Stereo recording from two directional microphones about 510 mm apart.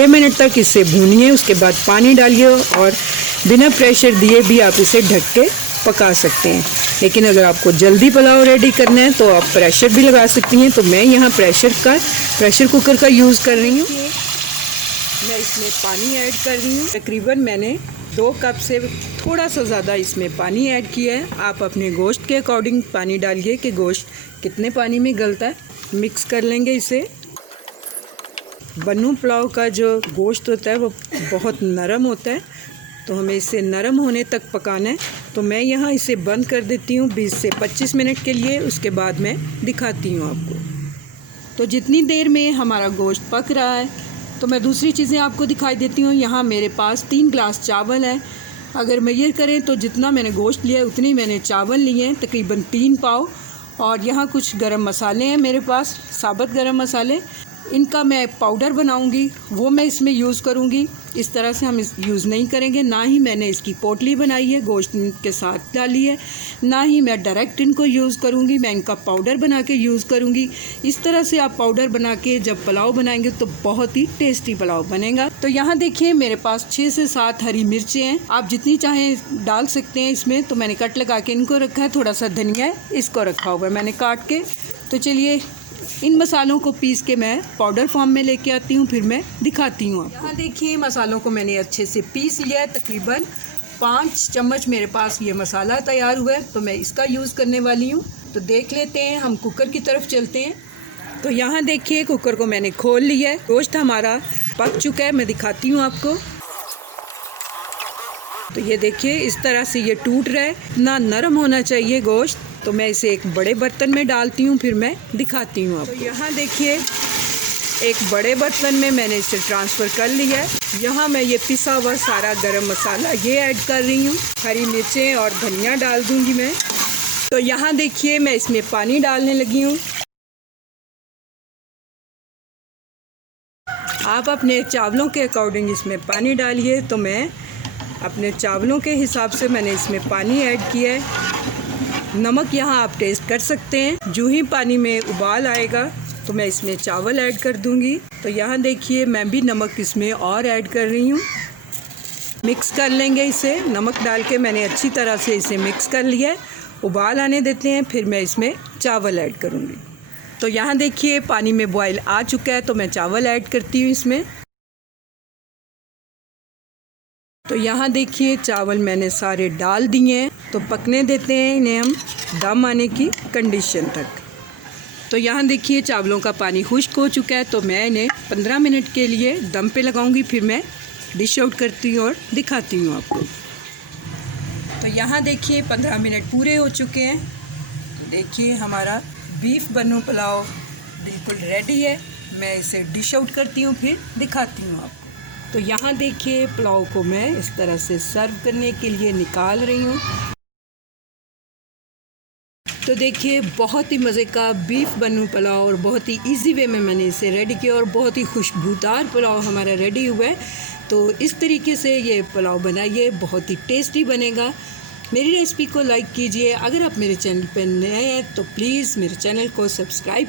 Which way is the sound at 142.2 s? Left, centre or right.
Centre.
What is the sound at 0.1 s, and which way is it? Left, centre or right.
Speech, centre.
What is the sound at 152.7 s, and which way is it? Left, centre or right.
Speech, left.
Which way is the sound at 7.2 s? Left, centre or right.
Left.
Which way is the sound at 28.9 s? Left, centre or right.
Left.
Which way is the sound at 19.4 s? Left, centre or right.
Centre.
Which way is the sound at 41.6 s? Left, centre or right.
Left.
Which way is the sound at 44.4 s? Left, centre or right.
Left.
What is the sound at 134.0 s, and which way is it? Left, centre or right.
Speech, centre.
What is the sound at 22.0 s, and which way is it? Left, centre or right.
Speech, left.